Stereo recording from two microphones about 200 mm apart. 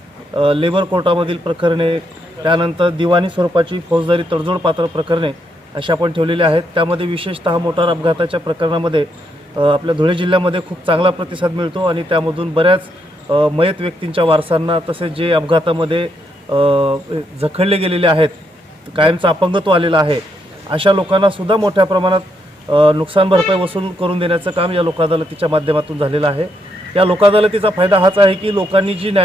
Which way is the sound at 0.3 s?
25° right (ahead or behind).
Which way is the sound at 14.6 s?
25° right (ahead or behind).